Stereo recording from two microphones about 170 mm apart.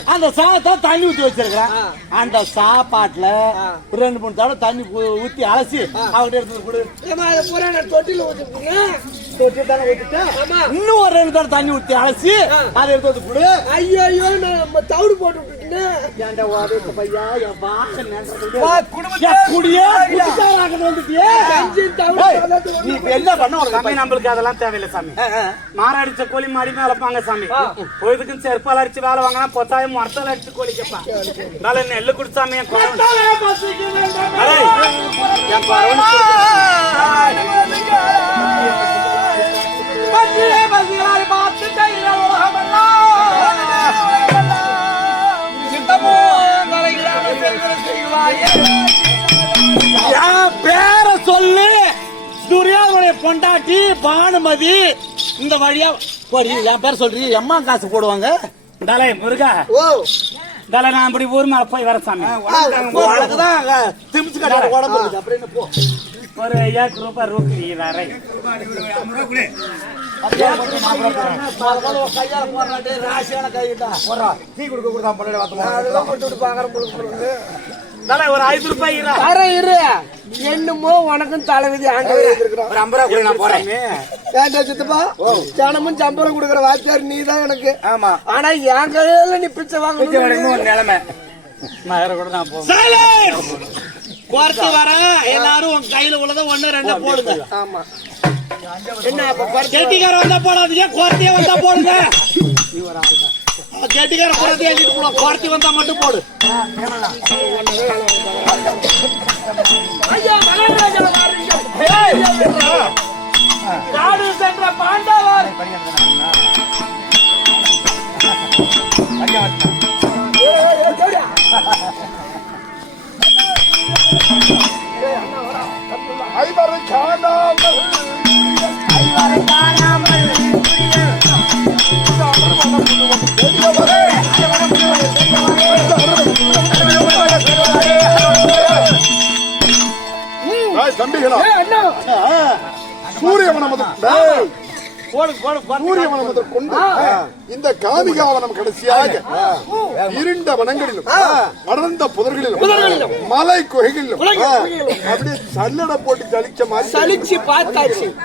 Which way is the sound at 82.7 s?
35° right (ahead or behind).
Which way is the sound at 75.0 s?
25° right (ahead or behind).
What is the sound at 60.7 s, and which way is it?
A man's voice, 35° right (ahead or behind).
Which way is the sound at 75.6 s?
15° right (ahead or behind).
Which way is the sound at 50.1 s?
20° left (ahead or behind).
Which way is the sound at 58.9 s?
55° right (ahead or behind).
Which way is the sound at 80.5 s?
20° right (ahead or behind).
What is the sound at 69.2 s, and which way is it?
Speech, 90° right.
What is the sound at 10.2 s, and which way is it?
Speech, 55° left (ahead or behind).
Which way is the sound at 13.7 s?
60° left (ahead or behind).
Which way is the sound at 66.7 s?
20° right (ahead or behind).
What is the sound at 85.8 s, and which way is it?
Speech, 30° right (ahead or behind).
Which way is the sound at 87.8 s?
50° right (ahead or behind).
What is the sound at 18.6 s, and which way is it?
A man's voice, 10° left (ahead or behind).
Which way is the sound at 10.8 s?
45° left (ahead or behind).